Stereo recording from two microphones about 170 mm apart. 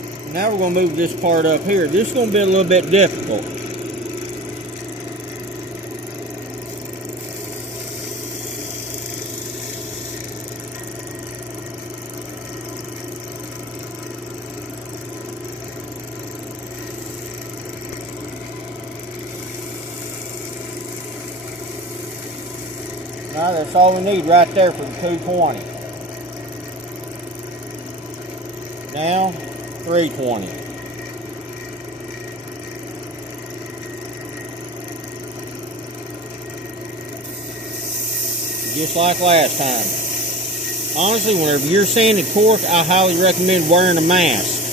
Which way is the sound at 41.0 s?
40° right (ahead or behind).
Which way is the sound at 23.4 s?
30° right (ahead or behind).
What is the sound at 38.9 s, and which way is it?
Speech, 35° right (ahead or behind).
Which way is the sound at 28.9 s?
40° right (ahead or behind).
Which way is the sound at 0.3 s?
55° right (ahead or behind).